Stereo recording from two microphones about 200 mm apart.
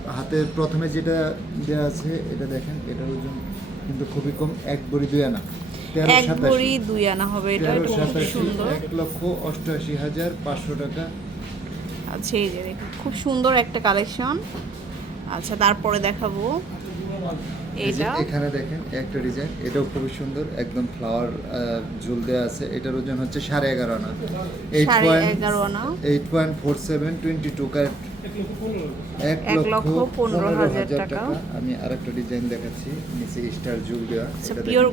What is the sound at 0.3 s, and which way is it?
A man's voice, 5° left (ahead or behind).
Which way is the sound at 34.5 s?
30° right (ahead or behind).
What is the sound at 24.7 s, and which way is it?
A woman's voice, 20° right (ahead or behind).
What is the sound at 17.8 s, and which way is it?
Speech, centre (ahead or behind).